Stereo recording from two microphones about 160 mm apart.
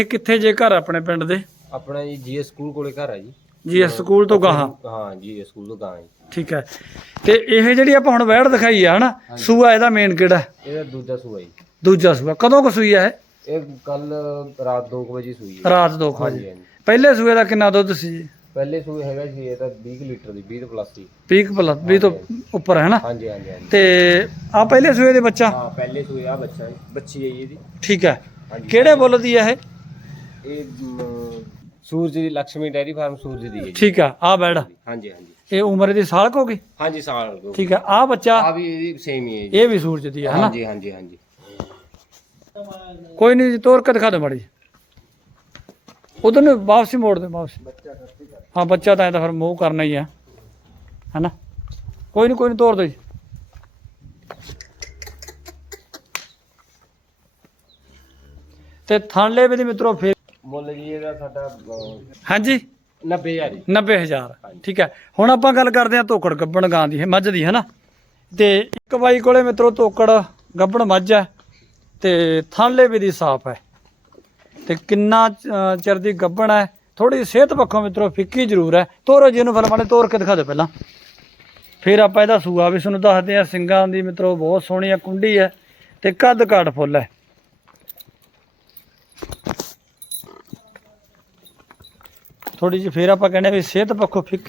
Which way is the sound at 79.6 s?
15° right (ahead or behind).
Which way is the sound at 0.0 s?
Centre (ahead or behind).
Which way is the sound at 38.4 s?
75° left (ahead or behind).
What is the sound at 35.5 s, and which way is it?
A man's voice, centre (ahead or behind).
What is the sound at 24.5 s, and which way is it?
A man's voice, 20° right (ahead or behind).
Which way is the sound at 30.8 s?
25° left (ahead or behind).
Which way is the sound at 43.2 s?
Centre (ahead or behind).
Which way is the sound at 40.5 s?
65° left (ahead or behind).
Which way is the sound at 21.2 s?
10° right (ahead or behind).